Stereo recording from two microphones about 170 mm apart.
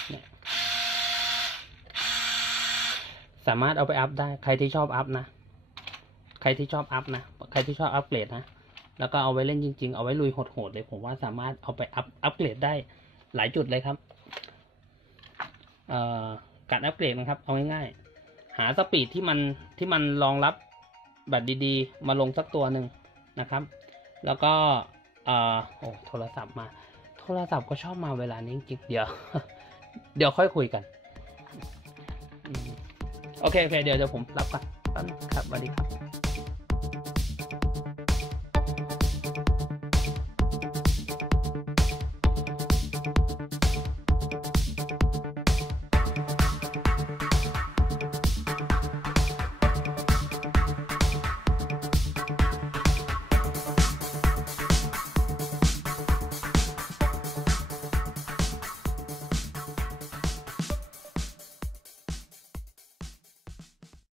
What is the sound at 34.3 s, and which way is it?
Speech, 20° right (ahead or behind).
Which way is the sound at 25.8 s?
15° right (ahead or behind).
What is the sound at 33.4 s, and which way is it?
Speech, 40° right (ahead or behind).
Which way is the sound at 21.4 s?
30° right (ahead or behind).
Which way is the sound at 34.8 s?
Centre (ahead or behind).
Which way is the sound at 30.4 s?
25° right (ahead or behind).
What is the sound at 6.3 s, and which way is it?
Speech, 30° right (ahead or behind).